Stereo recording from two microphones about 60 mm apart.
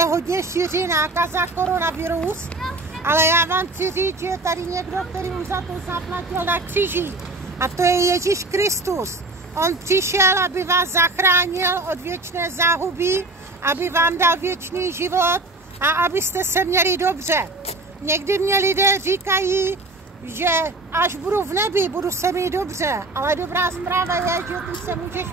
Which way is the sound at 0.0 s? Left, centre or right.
Right.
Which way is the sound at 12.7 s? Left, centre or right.
Right.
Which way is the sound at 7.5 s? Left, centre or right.
Right.